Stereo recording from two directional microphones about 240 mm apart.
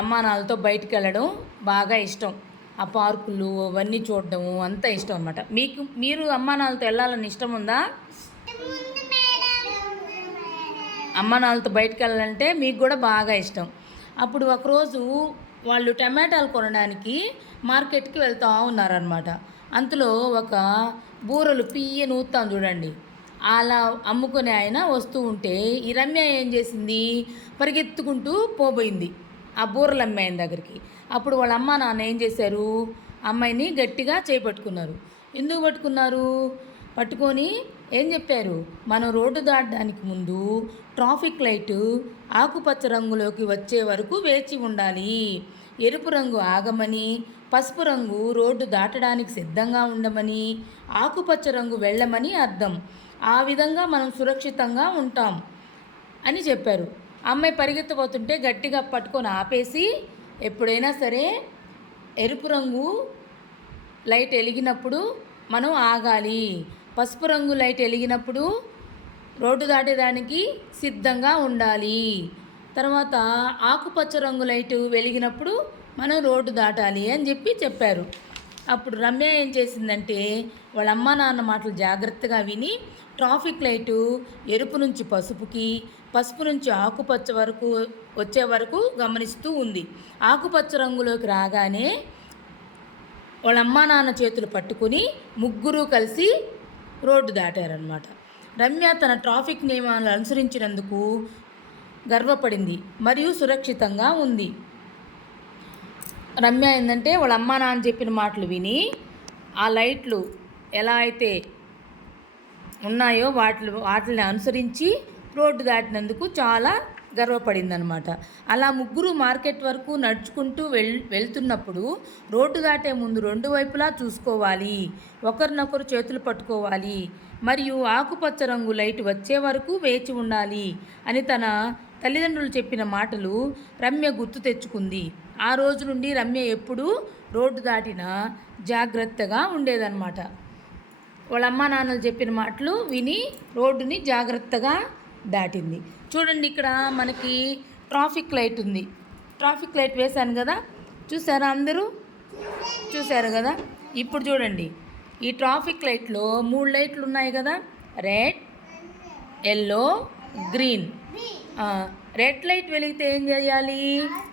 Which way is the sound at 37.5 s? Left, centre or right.
Centre.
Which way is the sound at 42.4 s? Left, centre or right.
Left.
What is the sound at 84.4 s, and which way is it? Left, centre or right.
A woman's voice, left.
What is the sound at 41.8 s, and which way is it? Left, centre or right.
A woman's voice, left.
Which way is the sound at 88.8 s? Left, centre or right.
Left.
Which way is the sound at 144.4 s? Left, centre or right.
Centre.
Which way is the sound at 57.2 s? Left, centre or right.
Centre.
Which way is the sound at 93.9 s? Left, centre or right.
Left.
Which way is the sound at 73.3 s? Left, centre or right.
Left.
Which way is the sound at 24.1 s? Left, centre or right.
Centre.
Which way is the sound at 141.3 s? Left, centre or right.
Centre.